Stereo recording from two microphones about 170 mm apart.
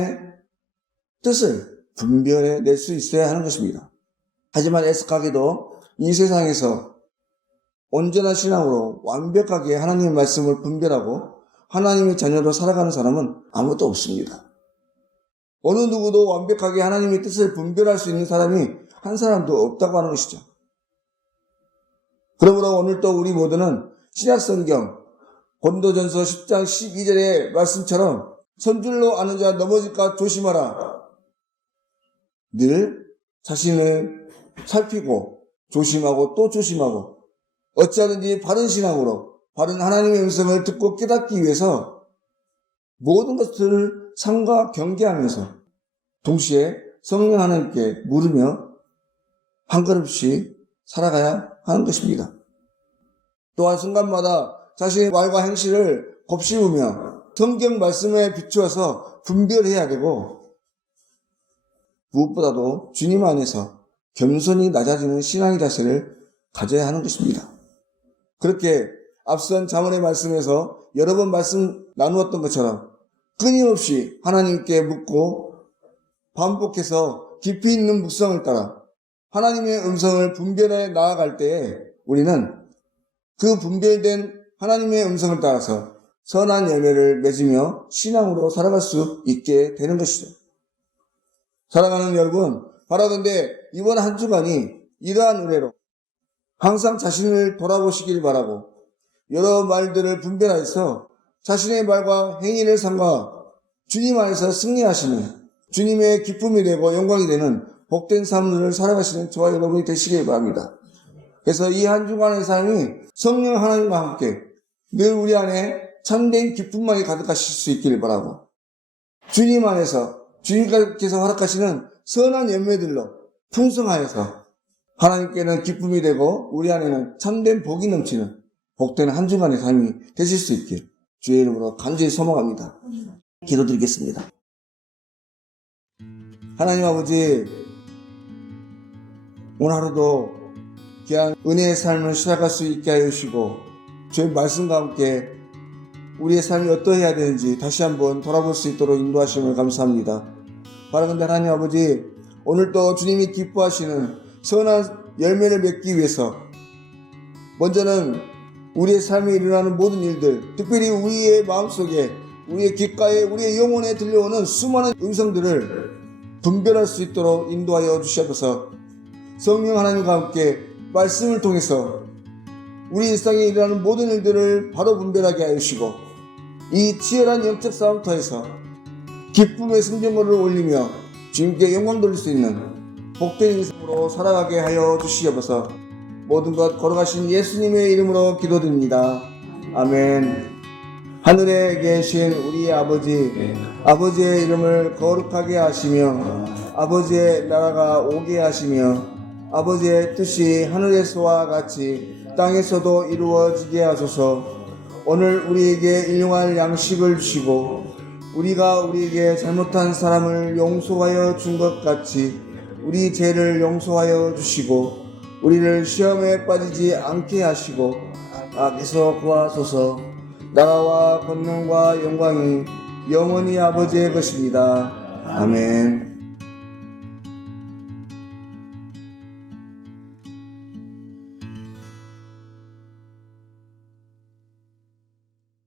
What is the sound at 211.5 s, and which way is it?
Speech, centre (ahead or behind).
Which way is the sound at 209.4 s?
Centre (ahead or behind).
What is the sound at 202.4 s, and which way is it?
Mantra, 15° right (ahead or behind).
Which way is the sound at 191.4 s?
15° right (ahead or behind).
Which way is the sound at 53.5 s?
20° right (ahead or behind).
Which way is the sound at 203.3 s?
20° right (ahead or behind).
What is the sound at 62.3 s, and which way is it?
A man's voice, 20° right (ahead or behind).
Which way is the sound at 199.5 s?
20° right (ahead or behind).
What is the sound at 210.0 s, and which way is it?
Mantra, 15° right (ahead or behind).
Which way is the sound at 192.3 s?
Centre (ahead or behind).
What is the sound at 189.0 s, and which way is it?
Speech, centre (ahead or behind).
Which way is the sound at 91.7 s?
25° right (ahead or behind).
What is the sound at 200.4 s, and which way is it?
Speech, 20° right (ahead or behind).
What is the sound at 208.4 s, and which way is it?
Speech, 15° right (ahead or behind).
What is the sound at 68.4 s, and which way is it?
A man's voice, 25° right (ahead or behind).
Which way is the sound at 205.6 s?
20° right (ahead or behind).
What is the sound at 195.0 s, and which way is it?
Mantra, 20° right (ahead or behind).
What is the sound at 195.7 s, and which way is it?
Speech, 20° right (ahead or behind).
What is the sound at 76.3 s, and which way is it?
Speech, 20° right (ahead or behind).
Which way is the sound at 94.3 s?
25° right (ahead or behind).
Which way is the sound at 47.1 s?
20° right (ahead or behind).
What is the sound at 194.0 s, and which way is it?
Speech, 20° right (ahead or behind).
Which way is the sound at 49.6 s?
20° right (ahead or behind).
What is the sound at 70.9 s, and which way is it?
Speech, 20° right (ahead or behind).